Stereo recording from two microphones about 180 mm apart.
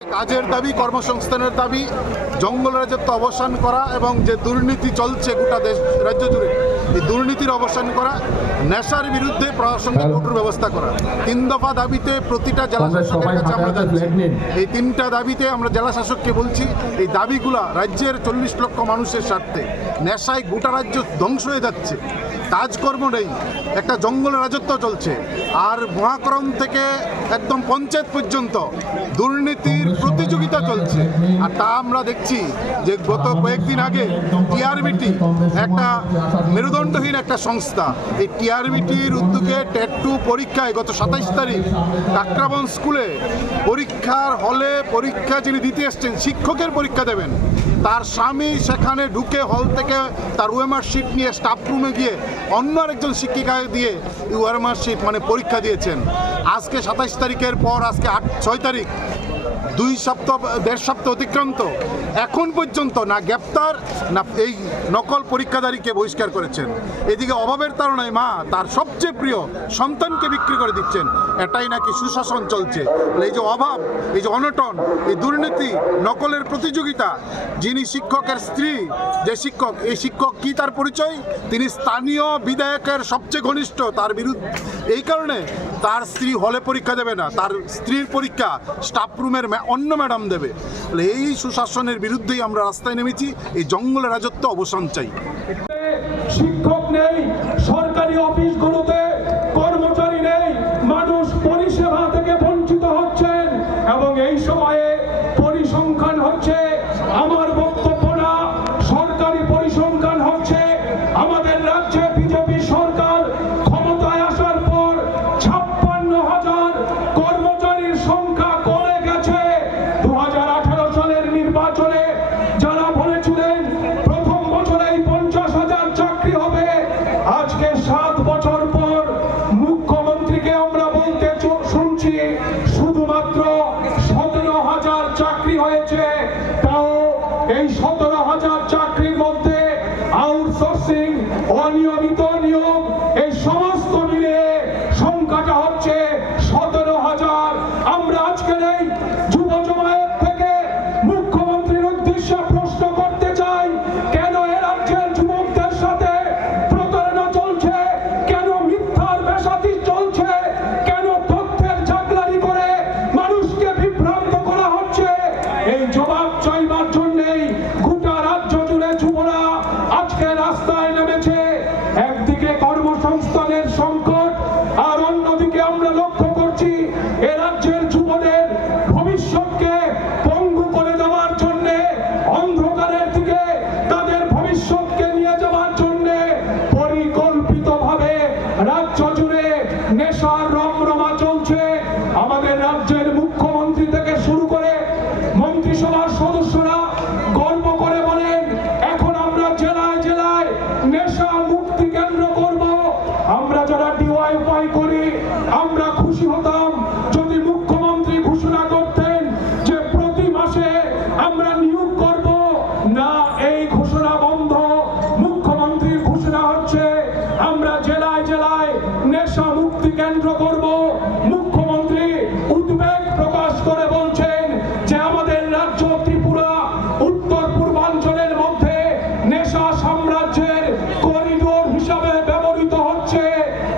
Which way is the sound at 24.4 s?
5° left (ahead or behind).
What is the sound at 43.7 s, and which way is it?
Speech, 25° left (ahead or behind).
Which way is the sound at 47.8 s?
5° left (ahead or behind).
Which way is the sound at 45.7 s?
5° left (ahead or behind).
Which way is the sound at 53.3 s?
25° left (ahead or behind).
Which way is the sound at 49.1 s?
5° left (ahead or behind).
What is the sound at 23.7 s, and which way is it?
Speech, 25° left (ahead or behind).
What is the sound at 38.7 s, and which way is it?
Speech, 30° left (ahead or behind).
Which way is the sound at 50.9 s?
25° left (ahead or behind).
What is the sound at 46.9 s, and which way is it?
Speech, 25° left (ahead or behind).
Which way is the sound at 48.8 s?
30° left (ahead or behind).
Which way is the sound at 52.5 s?
5° left (ahead or behind).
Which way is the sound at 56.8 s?
5° left (ahead or behind).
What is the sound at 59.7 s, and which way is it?
A man's voice, 5° left (ahead or behind).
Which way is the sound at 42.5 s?
5° left (ahead or behind).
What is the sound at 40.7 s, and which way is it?
A man's voice, 5° left (ahead or behind).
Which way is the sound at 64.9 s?
5° left (ahead or behind).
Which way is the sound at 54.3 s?
5° left (ahead or behind).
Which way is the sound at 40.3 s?
25° left (ahead or behind).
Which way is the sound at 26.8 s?
25° left (ahead or behind).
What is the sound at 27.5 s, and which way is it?
A man's voice, centre (ahead or behind).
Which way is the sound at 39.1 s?
5° left (ahead or behind).